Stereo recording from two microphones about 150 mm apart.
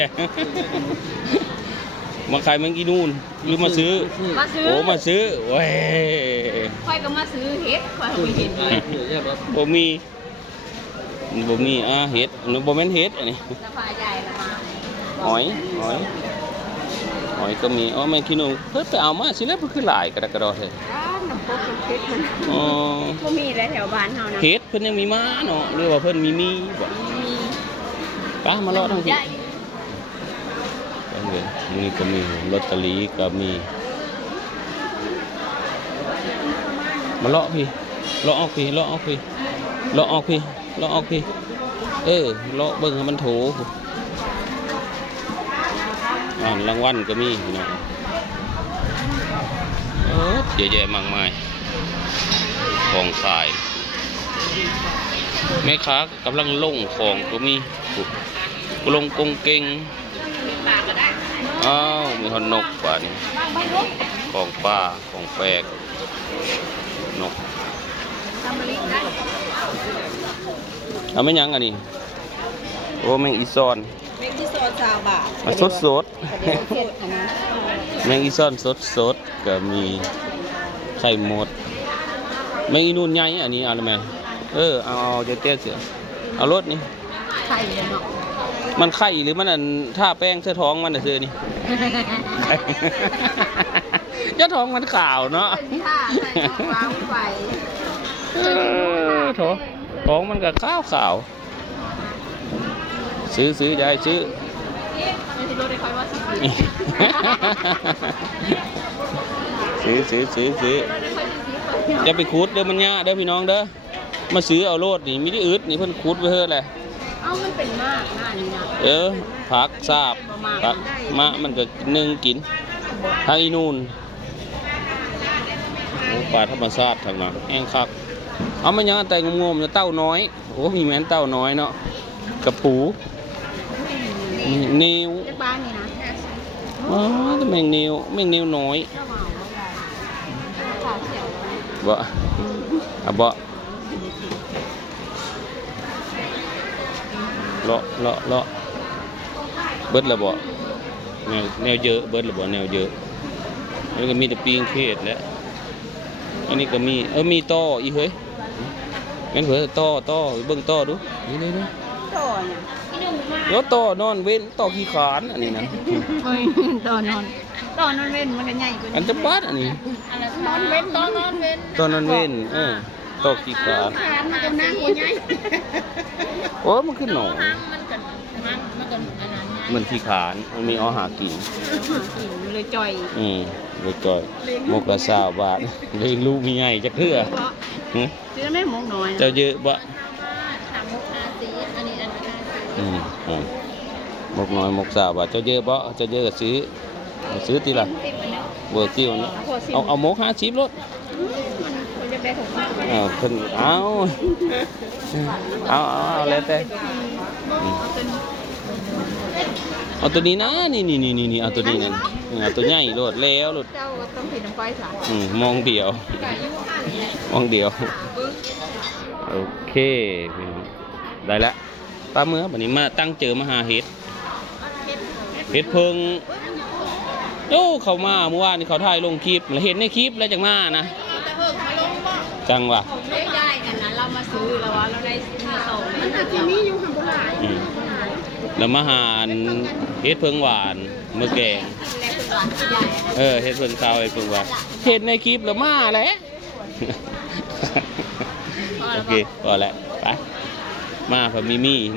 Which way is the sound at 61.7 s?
25° left (ahead or behind).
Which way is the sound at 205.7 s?
15° left (ahead or behind).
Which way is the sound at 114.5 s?
35° left (ahead or behind).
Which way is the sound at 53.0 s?
20° left (ahead or behind).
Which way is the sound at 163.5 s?
30° left (ahead or behind).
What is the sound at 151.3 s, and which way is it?
Speech, 45° left (ahead or behind).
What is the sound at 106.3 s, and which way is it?
Speech, 35° left (ahead or behind).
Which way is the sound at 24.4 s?
50° left (ahead or behind).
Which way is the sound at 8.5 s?
40° left (ahead or behind).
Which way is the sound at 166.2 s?
25° right (ahead or behind).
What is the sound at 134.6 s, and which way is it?
Speech, 30° left (ahead or behind).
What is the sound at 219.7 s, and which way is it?
Speech, 5° left (ahead or behind).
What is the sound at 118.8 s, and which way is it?
Speech, 35° left (ahead or behind).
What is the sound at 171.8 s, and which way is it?
Speech, 20° left (ahead or behind).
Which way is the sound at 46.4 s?
40° left (ahead or behind).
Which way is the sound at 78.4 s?
30° left (ahead or behind).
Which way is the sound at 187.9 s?
50° left (ahead or behind).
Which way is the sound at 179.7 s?
10° left (ahead or behind).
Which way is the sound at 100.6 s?
25° left (ahead or behind).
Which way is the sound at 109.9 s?
25° left (ahead or behind).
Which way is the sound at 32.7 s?
40° left (ahead or behind).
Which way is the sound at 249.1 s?
45° left (ahead or behind).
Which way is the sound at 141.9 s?
30° left (ahead or behind).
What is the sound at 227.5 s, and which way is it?
Speech, 45° left (ahead or behind).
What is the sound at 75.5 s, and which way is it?
Speech, 20° left (ahead or behind).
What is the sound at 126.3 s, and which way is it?
Speech, 50° left (ahead or behind).